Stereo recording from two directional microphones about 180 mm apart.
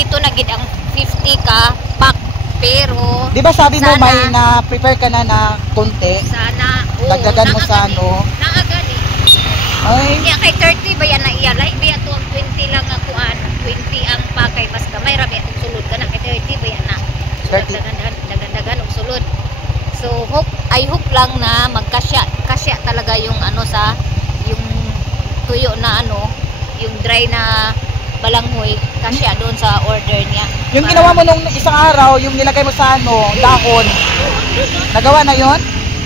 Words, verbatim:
Ito na gid ang fifty ka pack. Pero di ba sabi mo may na prepare ka na na konti? Sana oh, dagdagan mo sa ano. Naagani. Ay. Kaya kay thirty ba yan na iyalay? Biya to ang twenty lang ako an. twenty ang pakay mas gamay ra biya sulod ka na kay thirty ba yan na. Dagan-dagan dagan-dagan og sulod. So hope I hope lang na magkasya kasya talaga yung ano sa yung tuyo na ano, yung dry na balanghoy kasya doon sa order niya. Yung para, ginawa mo nung isang araw, yung nilagay mo sa ano, dahon. Nagawa na yon?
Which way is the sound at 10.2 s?
5° right (ahead or behind).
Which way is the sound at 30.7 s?
30° left (ahead or behind).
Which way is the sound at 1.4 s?
5° right (ahead or behind).